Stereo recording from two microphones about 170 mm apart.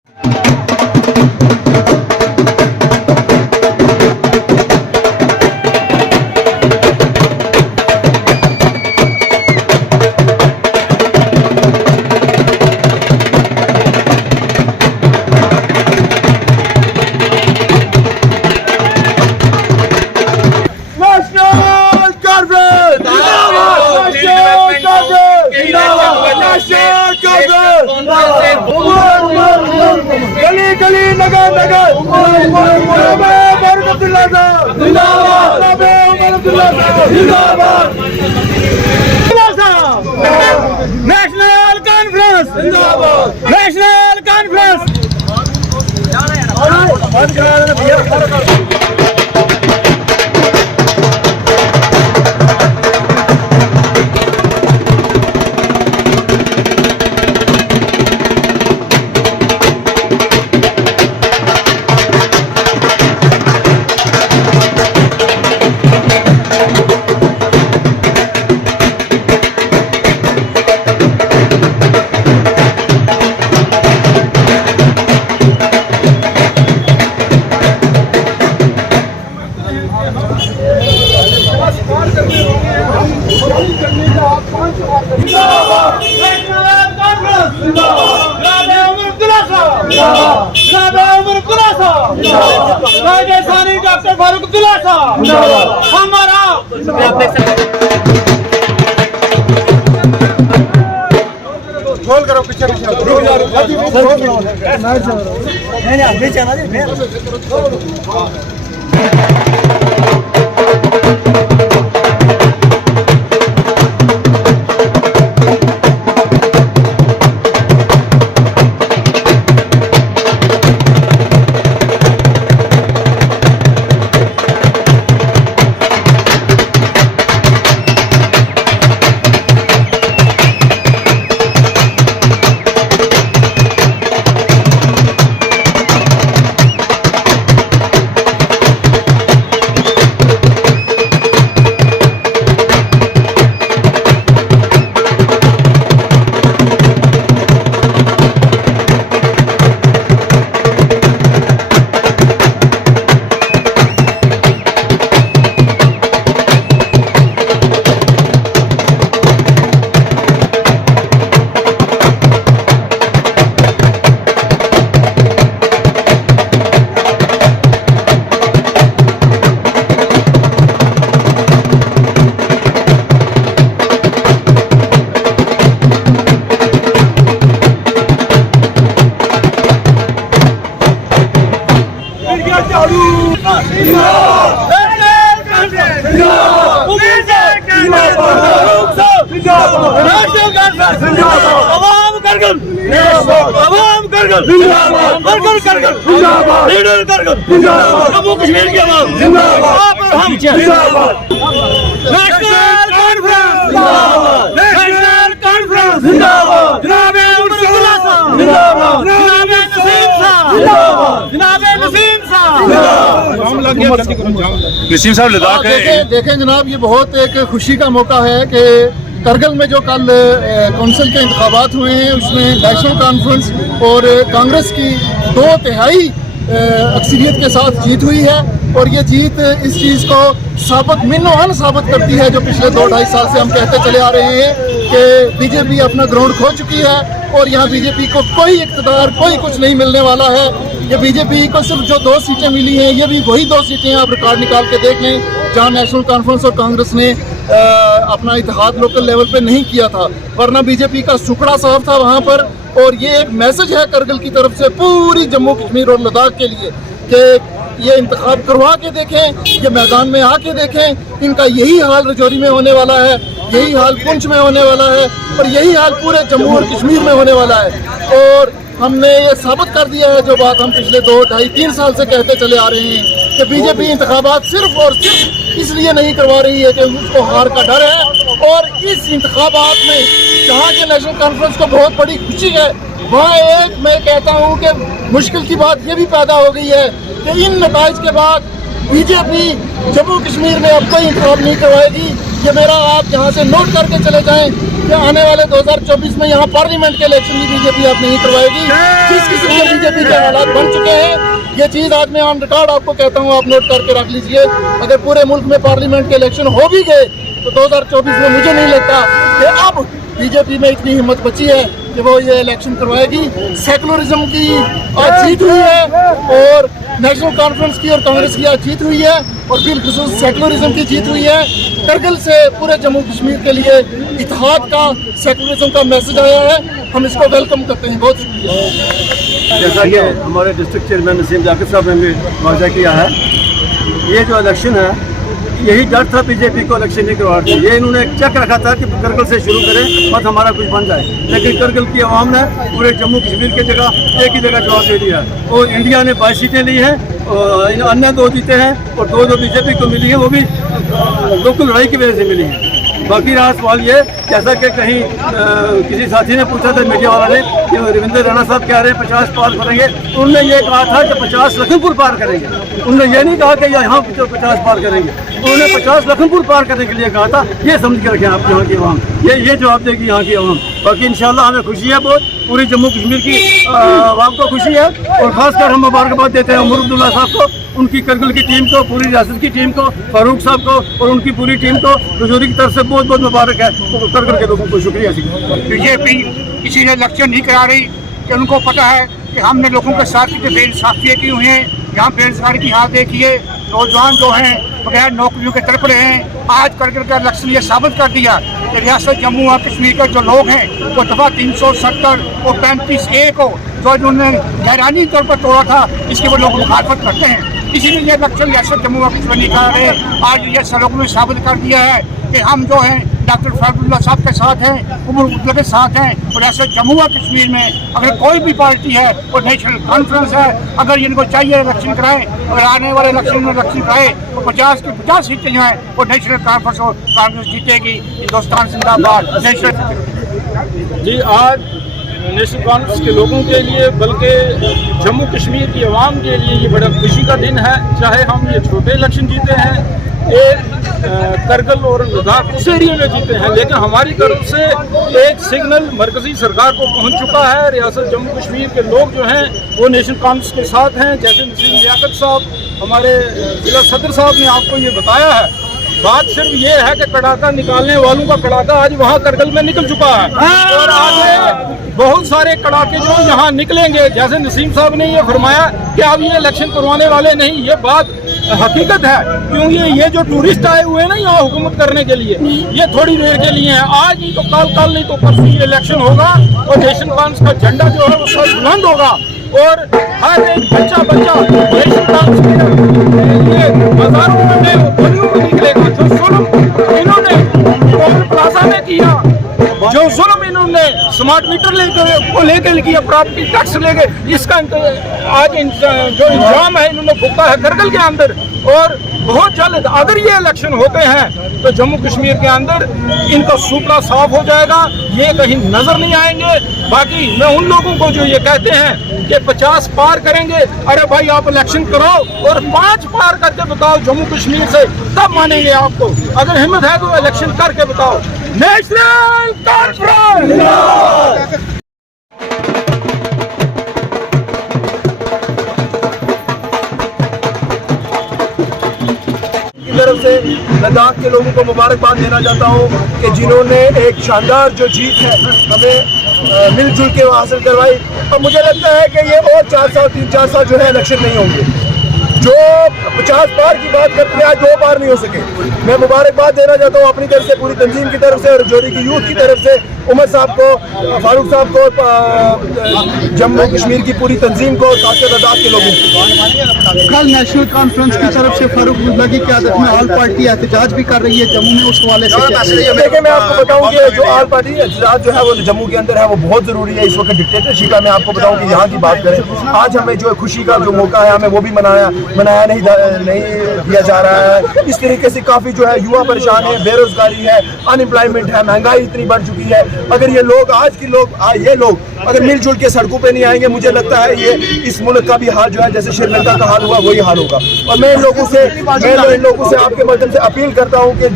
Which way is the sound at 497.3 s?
20° right (ahead or behind).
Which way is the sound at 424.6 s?
30° right (ahead or behind).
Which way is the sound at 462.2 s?
25° right (ahead or behind).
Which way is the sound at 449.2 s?
30° right (ahead or behind).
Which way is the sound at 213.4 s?
55° right (ahead or behind).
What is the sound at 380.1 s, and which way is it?
Speech, 5° right (ahead or behind).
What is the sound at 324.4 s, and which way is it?
Speech, 30° right (ahead or behind).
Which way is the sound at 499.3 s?
30° right (ahead or behind).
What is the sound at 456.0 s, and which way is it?
Speech, 25° right (ahead or behind).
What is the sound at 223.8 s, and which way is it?
Speech, 25° right (ahead or behind).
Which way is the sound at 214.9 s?
10° left (ahead or behind).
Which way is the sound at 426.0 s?
30° right (ahead or behind).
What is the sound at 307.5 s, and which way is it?
Speech, 20° right (ahead or behind).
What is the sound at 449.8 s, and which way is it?
A man's voice, 30° right (ahead or behind).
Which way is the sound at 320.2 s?
35° right (ahead or behind).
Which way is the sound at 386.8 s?
40° right (ahead or behind).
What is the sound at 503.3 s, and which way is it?
Speech, 35° right (ahead or behind).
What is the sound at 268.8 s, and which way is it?
A man's voice, 30° right (ahead or behind).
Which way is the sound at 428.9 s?
25° right (ahead or behind).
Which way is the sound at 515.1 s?
25° right (ahead or behind).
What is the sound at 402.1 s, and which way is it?
Speech, 35° right (ahead or behind).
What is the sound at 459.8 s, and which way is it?
A man's voice, 30° right (ahead or behind).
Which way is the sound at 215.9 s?
35° right (ahead or behind).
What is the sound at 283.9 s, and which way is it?
Vehicle, 35° right (ahead or behind).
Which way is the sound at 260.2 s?
30° right (ahead or behind).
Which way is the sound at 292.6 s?
35° right (ahead or behind).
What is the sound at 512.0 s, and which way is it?
Speech, 30° right (ahead or behind).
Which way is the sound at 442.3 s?
25° right (ahead or behind).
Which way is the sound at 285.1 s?
25° right (ahead or behind).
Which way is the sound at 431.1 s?
30° right (ahead or behind).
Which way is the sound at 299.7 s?
85° right.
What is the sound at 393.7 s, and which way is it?
Speech, 25° right (ahead or behind).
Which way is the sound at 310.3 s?
30° right (ahead or behind).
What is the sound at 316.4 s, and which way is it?
Speech, 25° right (ahead or behind).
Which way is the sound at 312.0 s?
30° right (ahead or behind).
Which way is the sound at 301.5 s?
30° right (ahead or behind).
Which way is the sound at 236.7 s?
25° right (ahead or behind).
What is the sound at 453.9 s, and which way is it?
A man's voice, 30° right (ahead or behind).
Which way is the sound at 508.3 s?
35° right (ahead or behind).